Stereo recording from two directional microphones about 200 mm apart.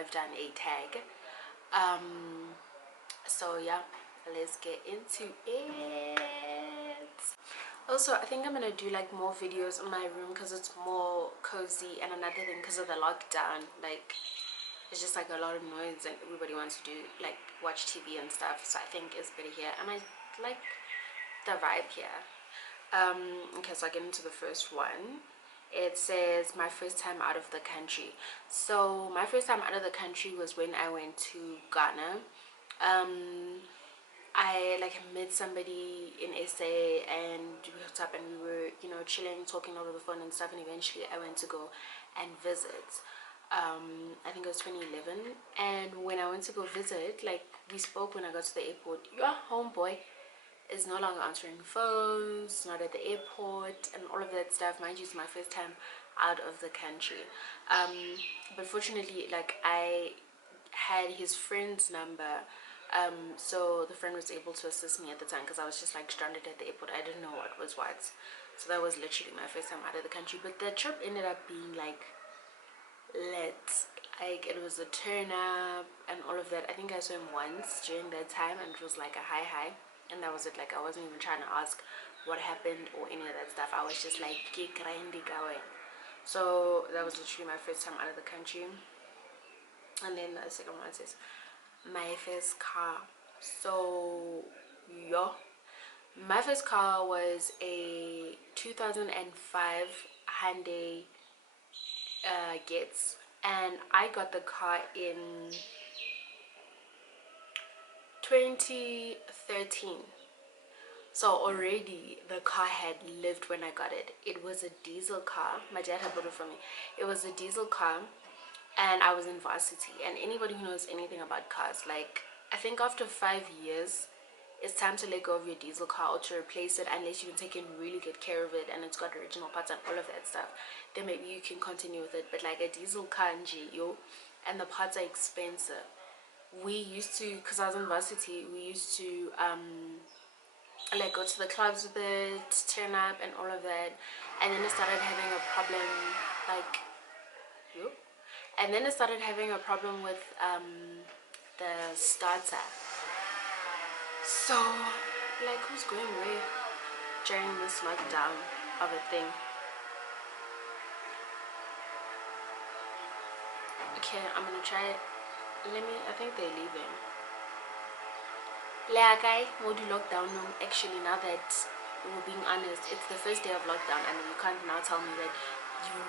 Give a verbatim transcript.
I've done a tag. Um, so yeah, let's get into it. Also, I think I'm gonna do like more videos in my room because it's more cozy, and another thing because of the lockdown, like it's just like a lot of noise and everybody wants to do like watch T V and stuff, so I think it's better here, and I like the vibe here. Um okay, so I get into the first one. It says my first time out of the country. So my first time out of the country was when I went to Ghana. um I like met somebody in S A and we hooked up and we were, you know, chilling, talking over the phone and stuff, and eventually I went to go and visit. um I think it was twenty eleven, and when I went to go visit, like we spoke when I got to the airport. Your homeboy is no longer answering phones, not at the airport and all of that stuff. Mind you, it's my first time out of the country, um but fortunately, like I had his friend's number, um so the friend was able to assist me at the time because I was just like stranded at the airport. I didn't know what was what, so that was literally my first time out of the country. But the trip ended up being like lit, like it was a turn up and all of that. I think I saw him once during that time and it was like a hi hi, and that was it. Like I wasn't even trying to ask what happened or any of that stuff. I was just like get grinding going. So that was literally my first time out of the country. And then the second one says my first car. So yeah, my first car was a two thousand five Hyundai uh Getz, and I got the car in twenty thirteen. So already the car had lived when I got it. It was a diesel car. My dad had bought it for me. It was a diesel car, and I was in varsity. And anybody who knows anything about cars, like I think after five years it's time to let go of your diesel car or to replace it, unless you can take and really good care of it and it's got original parts and all of that stuff. Then maybe you can continue with it. But like a diesel car, yo, and the parts are expensive. We used to, because I was in varsity, we used to um like go to the clubs with it, turn up and all of that, and then it started having a problem like yo and then it started having a problem with um the starter. So like who's going where during this lockdown of a thing? Okay, I'm gonna try it. Let me, I think they're leaving. Like I will do lockdown no, actually, now that we're being honest, it's the first day of lockdown and you can't now tell me that you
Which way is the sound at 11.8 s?
5° left (ahead or behind).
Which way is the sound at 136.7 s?
5° left (ahead or behind).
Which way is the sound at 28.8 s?
25° left (ahead or behind).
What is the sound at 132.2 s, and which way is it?
A woman's voice, 5° left (ahead or behind).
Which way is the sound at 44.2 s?
5° left (ahead or behind).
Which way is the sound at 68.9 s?
5° left (ahead or behind).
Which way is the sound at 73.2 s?
5° left (ahead or behind).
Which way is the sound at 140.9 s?
10° left (ahead or behind).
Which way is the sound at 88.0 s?
10° left (ahead or behind).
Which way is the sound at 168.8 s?
5° left (ahead or behind).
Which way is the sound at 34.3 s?
10° left (ahead or behind).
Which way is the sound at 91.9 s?
10° left (ahead or behind).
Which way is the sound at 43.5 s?
10° left (ahead or behind).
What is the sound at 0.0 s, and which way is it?
A woman's voice, 10° left (ahead or behind).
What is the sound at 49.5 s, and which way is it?
Speech, 25° left (ahead or behind).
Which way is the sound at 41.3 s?
20° left (ahead or behind).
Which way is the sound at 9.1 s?
25° left (ahead or behind).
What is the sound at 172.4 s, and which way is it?
Speech, 5° left (ahead or behind).